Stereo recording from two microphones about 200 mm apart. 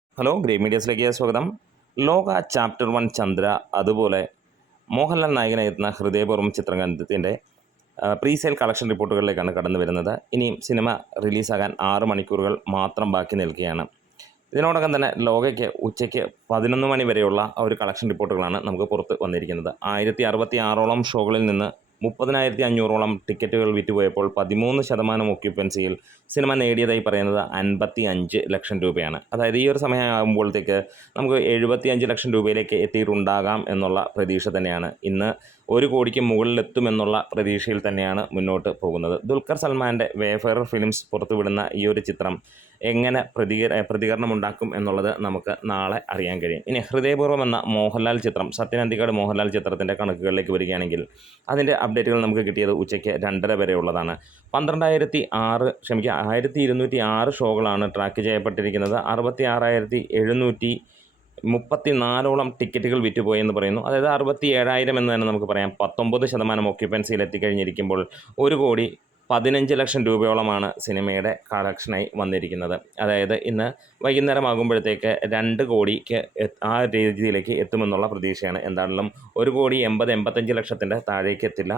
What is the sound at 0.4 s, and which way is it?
Speech, 20° right (ahead or behind).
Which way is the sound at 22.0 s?
10° right (ahead or behind).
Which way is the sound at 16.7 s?
Centre (ahead or behind).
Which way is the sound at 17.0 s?
10° right (ahead or behind).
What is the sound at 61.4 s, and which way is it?
Speech, 5° right (ahead or behind).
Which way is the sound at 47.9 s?
5° right (ahead or behind).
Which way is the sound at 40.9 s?
15° right (ahead or behind).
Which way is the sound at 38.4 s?
5° right (ahead or behind).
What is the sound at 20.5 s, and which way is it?
Speech, 20° right (ahead or behind).